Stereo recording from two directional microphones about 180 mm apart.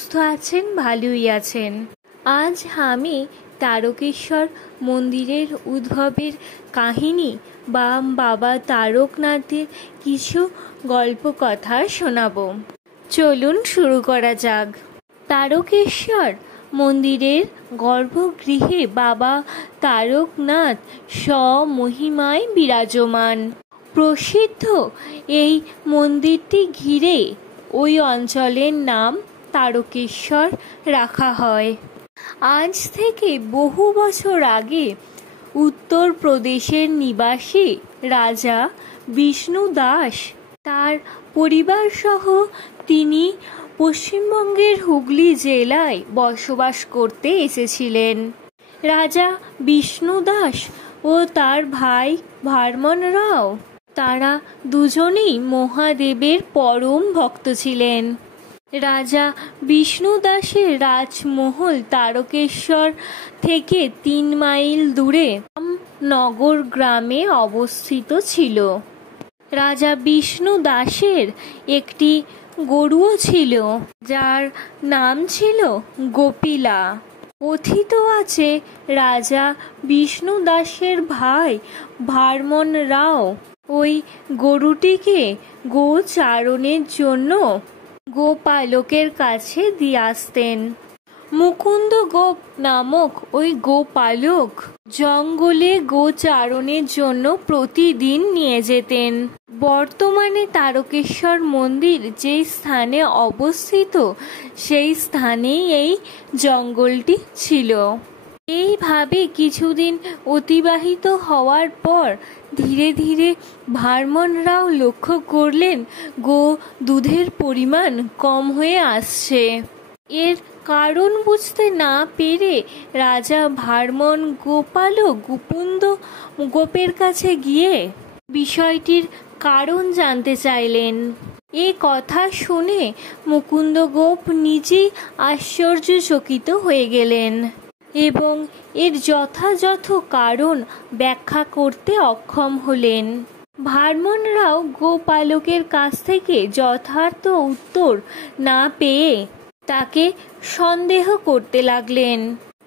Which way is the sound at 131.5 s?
45° left (ahead or behind).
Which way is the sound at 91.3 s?
35° left (ahead or behind).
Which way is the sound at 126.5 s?
45° left (ahead or behind).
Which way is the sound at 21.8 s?
40° left (ahead or behind).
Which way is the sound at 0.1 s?
45° left (ahead or behind).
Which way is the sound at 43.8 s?
35° left (ahead or behind).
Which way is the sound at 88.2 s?
45° left (ahead or behind).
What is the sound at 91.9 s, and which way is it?
A woman's voice, 45° left (ahead or behind).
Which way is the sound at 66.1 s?
45° left (ahead or behind).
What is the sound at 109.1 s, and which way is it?
Speech, 50° left (ahead or behind).